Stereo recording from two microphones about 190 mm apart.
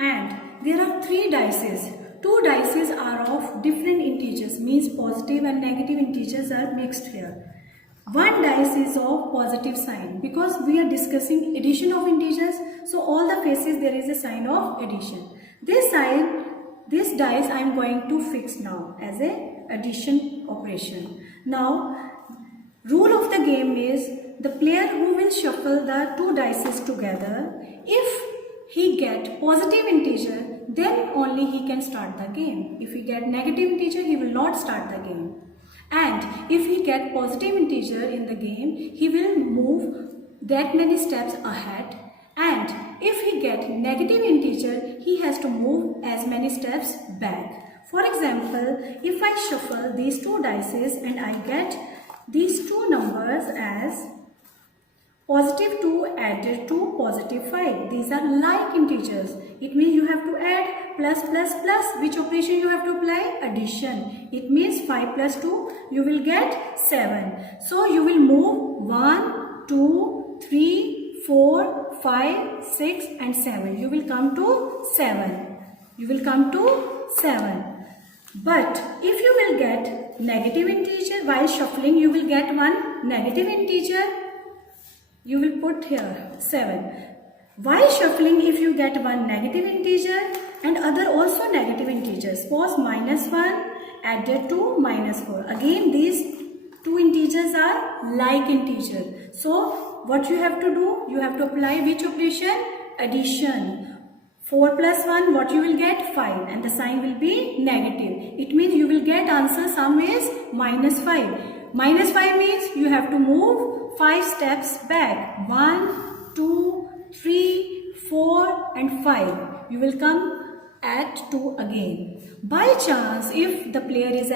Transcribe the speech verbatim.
And there are three dices. Two dices are of different integers, means positive and negative integers are mixed here. One dice is of positive sign because we are discussing addition of integers. So all the faces there is a sign of addition. This sign, this dice I am going to fix now as a addition operation. Now rule of the game is the player who will shuffle the two dices together, if he get positive integer, then only he can start the game. If he get negative integer, he will not start the game. And if he get positive integer in the game, he will move that many steps ahead. And if he get negative integer, he has to move as many steps back. For example, if I shuffle these two dices and I get these two numbers as positive two added to positive five. These are like integers. It means you have to add plus plus plus. Which operation you have to apply? Addition. It means five plus two, you will get seven. So you will move one, two, three, four, five, six and seven. You will come to seven. You will come to seven. But if you will get negative integer while shuffling, you will get one negative integer. You will put here seven. While shuffling, if you get one negative integer and other also negative integers, suppose minus one added to minus four. Again, these two integers are like integers. So what you have to do? You have to apply which operation? Addition. four plus one, what you will get? five, and the sign will be negative. It means you will get answer sum is minus five. Minus five means you have to move five steps back. one, two, three, four and five. You will come at two again. By chance, if the player is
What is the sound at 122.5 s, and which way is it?
A woman's voice, 65° right (ahead or behind).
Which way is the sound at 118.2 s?
60° right (ahead or behind).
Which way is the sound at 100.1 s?
65° right (ahead or behind).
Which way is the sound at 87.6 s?
65° right (ahead or behind).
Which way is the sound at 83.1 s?
60° right (ahead or behind).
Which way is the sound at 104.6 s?
65° right (ahead or behind).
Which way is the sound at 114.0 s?
60° right (ahead or behind).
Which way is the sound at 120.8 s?
65° right (ahead or behind).